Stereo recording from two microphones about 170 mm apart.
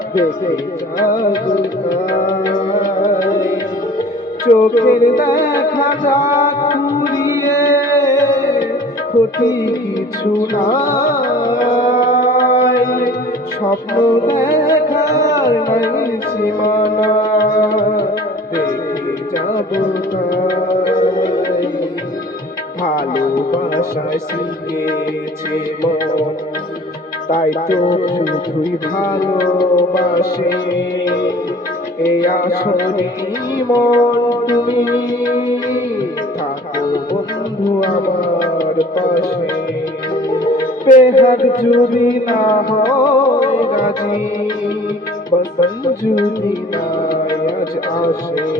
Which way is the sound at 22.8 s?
50° left (ahead or behind).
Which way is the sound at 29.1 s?
25° left (ahead or behind).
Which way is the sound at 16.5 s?
30° left (ahead or behind).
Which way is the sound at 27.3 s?
55° left (ahead or behind).